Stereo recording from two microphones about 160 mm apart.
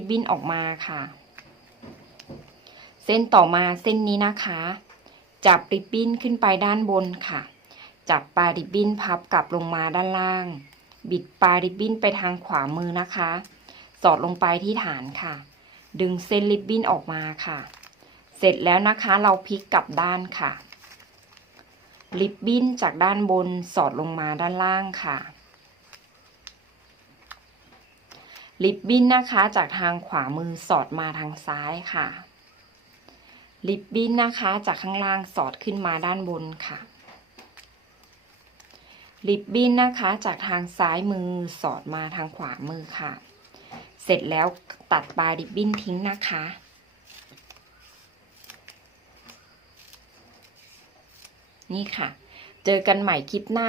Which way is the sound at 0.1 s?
30° right (ahead or behind).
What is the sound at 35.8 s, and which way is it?
Speech, 30° right (ahead or behind).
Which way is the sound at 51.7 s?
35° right (ahead or behind).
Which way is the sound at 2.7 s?
25° right (ahead or behind).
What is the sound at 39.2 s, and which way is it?
A woman's voice, 30° right (ahead or behind).